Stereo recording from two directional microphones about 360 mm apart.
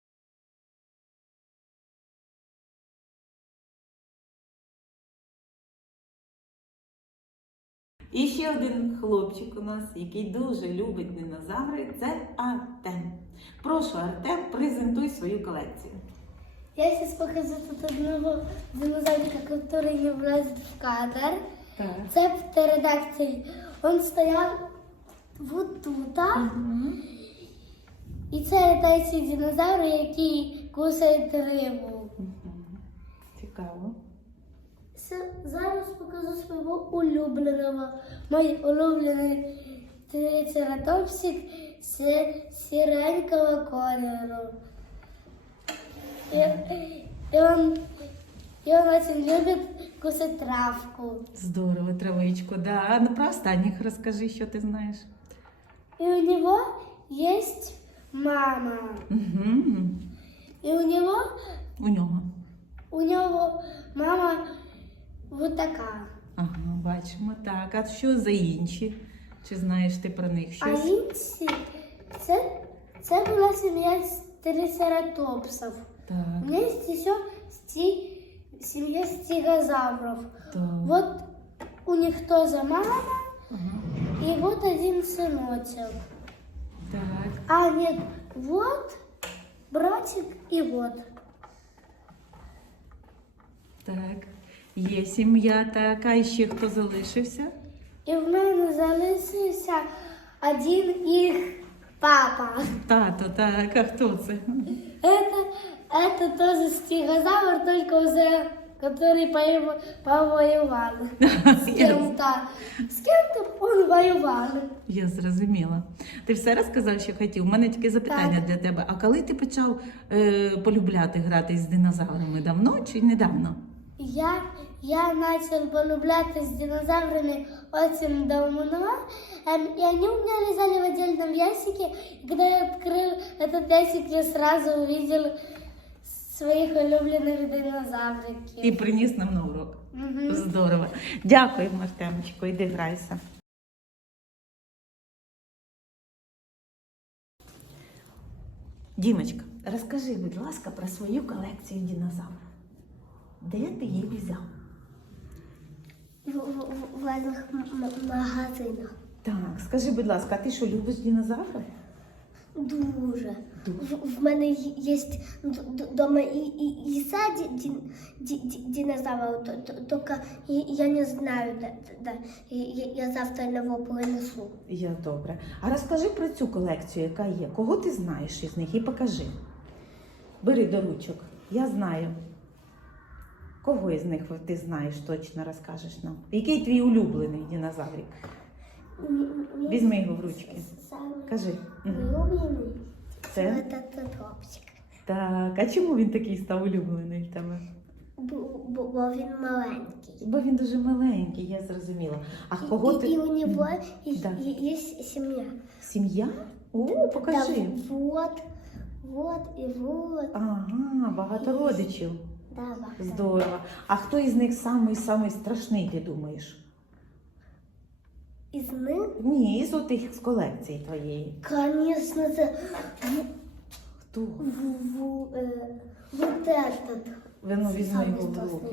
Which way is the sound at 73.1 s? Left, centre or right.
Centre.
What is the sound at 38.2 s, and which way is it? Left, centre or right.
A woman's voice, centre.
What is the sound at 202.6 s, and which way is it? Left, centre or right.
A woman's voice, centre.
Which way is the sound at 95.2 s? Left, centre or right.
Right.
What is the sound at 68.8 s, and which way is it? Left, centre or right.
A woman's voice, right.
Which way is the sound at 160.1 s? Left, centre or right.
Centre.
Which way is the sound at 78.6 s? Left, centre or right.
Centre.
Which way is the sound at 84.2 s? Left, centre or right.
Centre.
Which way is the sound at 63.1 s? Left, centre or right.
Centre.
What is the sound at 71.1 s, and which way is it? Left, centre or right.
A child's voice, centre.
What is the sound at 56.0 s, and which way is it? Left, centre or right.
A child's voice, centre.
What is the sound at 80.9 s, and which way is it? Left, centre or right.
A woman's voice, centre.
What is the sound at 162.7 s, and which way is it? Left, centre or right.
A woman's voice, centre.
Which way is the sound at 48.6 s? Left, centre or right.
Centre.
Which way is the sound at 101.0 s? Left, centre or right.
Centre.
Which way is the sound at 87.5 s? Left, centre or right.
Centre.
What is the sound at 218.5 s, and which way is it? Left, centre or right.
A woman's voice, centre.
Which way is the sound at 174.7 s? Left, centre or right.
Centre.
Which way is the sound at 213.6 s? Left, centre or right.
Centre.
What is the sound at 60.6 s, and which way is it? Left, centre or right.
A child's voice, centre.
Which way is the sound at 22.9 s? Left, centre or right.
Centre.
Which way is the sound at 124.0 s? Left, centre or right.
Centre.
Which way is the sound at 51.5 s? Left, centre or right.
Right.